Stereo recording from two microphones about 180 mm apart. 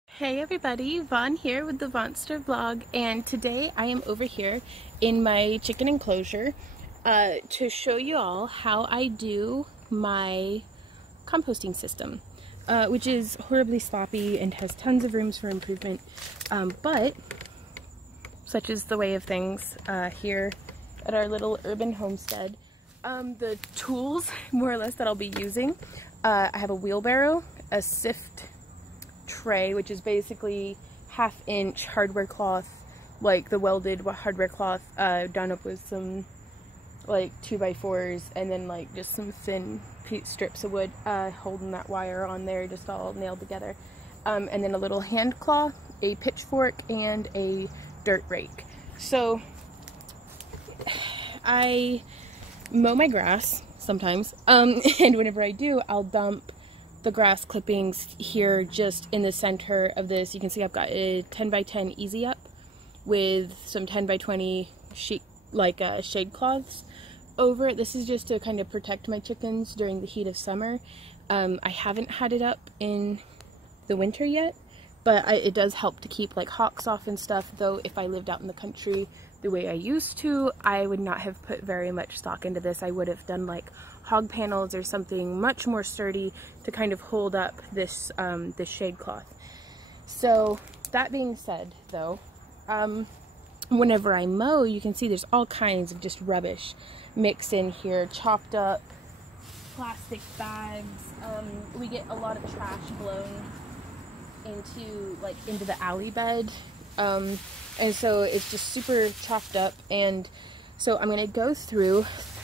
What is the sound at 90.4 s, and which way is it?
Speech, 10° right (ahead or behind).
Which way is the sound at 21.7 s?
10° right (ahead or behind).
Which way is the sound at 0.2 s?
Centre (ahead or behind).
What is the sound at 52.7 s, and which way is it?
Speech, 35° right (ahead or behind).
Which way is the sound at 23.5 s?
5° right (ahead or behind).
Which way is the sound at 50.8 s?
25° right (ahead or behind).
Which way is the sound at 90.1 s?
20° right (ahead or behind).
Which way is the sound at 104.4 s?
Centre (ahead or behind).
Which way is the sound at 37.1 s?
5° left (ahead or behind).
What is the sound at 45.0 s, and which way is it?
Speech, 20° left (ahead or behind).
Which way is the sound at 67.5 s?
30° right (ahead or behind).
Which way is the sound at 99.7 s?
Centre (ahead or behind).